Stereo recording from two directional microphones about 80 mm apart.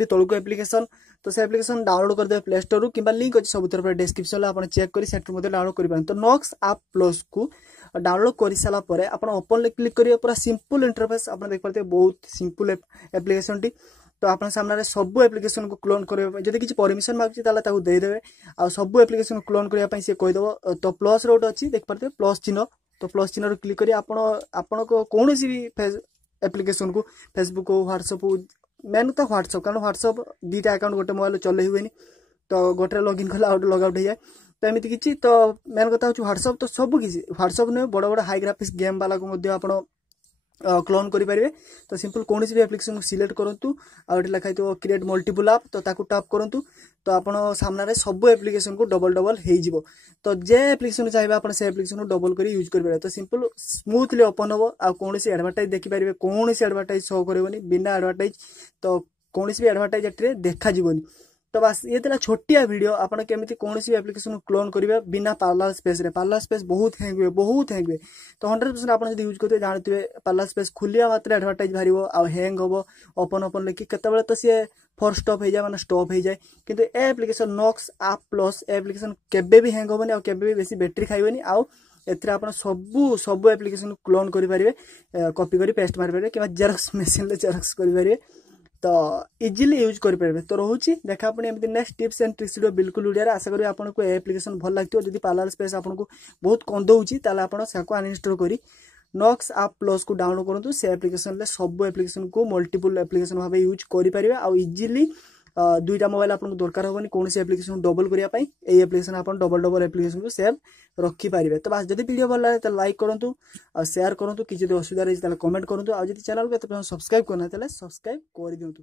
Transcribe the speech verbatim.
तळको application तो से application download कर दे प्ले स्टोर कि लिंक अच्छे सब तरफ डिस्क्रिप्शन आप चेक कर सेट डाउनलोड कर तो नॉक्स ऐप प्लस को डाउनलोड कर सारा पर आप ओपन क्लिक करिए पूरा सिंपल इंटरफेस आप देख पाते बहुत सिंपल एप्लिकेशन टी तो आप सामने सब एप्लिकेशन को क्लोन करने जब किसी परमिशन मांगुची देदेवे आ सब एप्लिकेशन को क्लोन करने से कहीदेव तो प्लस रोड अच्छी देख पाते प्लस चिन्ह तो प्लस चिन्ह क्लिक करिए आपण आपण को कौन सी भी एप्लिकेशन को फेसबुक हो व्हाट्सएप हो मेन तो व्हाट्सएप कारण व्हाट्सएप दीटा अकाउंट गोटे मोबाइल चले हुए तो गोटे लॉगिन कला आउट लॉग आउट हो जाए तो एमती किसी तो मेन कथा हूँ व्हाट्सएप तो सब किसी व्हाट्सएप नुहे बड़ बड़ हाई ग्राफिक्स गेम वाला को आप क्लोन करेंगे तो सिंपल कौन भी एप्लिकेशन को सिलेक्ट करूँ आगे लिखाई तो क्रिएट मल्टीपल ऐप तो ताकू टैप करूँ तो आप सामने सब एप्लिकेशन को डबल डबल हो तो जे एप्लिकेशन चाहिए आप से एप्लिकेशन को डबल कर यूज करेंगे तो सिंपल स्मूथली ओपन हम आ कौन एडवर्टाइज देखिपारे कौन एडवर्टाइज शो करनी बिना एडवर्टाइज तो कौन भी एडवर्टाइज एटे देखा तो बस ये था छोटिया वीडियो आपन केमिति कौन सी एप्लिकेशन क्लोन करिवे बिना पार्लर स्पेस रे पार्लर स्पेस बहुत हैंग हुए बहुत हैंग हुए तो हंड्रेड परसेंट आपन यदि यूज करते जानते पार्लर स्पेस खुलिया मात्र एडवर्टाइज बाहरिबो आ हैंग होबो ओपन ओपन लेखि केतेबेले तो सी फॉर स्टॉप हो जाए माने स्टॉप हो जाए किंतु ए application Knox app plus application केबे भी हैंग होबनी आ केबे भी बेसी बैटरी खाइबनी आ एथरे आपन सब सब एप्लिकेशन क्लोन करि परिबे कॉपी करि पेस्ट मारि परिबे किबा जेरॉक्स मशीन ले जेरॉक्स करि परिबे तो इजिली यूज करेंगे तो रोचे देखा अपने एमती next tips and tricks video बिल्कुल वीडियो आशा करी आपको एप्लिकेशन भल लगे जब पार्लर स्पेस आपको बहुत कंदौची आपको अनइंस्टॉल करी नॉक्स ऐप प्लस को डाउनलोड करूँ से एप्लिकेशन ले सब एप्लिकेशन को मल्टीपल एप्लिकेशन भाव यूज करेंगे आउ इजिली दुईटा मोबाइल आपको दरकार होनी कौन से एप्लिकेशन डबल करने एप्लिकेशन आप डबल डबल एप्लिकेशन को सेव रखिपारे तो बस जब वीडियो भल लगे तो लाइक करूँ शेयर करूँ कि असुविधा रही कमेंट करूँ आज चैनल को सब्सक्राइब करना सब्सक्राइब कर दिखाँ।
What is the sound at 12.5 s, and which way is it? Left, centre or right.
Speech, left.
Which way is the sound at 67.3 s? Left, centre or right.
Centre.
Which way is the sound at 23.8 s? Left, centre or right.
Left.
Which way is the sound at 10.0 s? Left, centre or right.
Left.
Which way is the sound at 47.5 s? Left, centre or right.
Left.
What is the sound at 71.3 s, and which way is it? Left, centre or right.
Speech, left.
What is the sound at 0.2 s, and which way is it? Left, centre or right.
Speech, left.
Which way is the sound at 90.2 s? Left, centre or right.
Left.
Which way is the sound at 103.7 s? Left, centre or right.
Left.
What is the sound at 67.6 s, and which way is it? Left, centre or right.
Speech, left.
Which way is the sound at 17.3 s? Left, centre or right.
Left.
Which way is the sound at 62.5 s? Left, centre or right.
Left.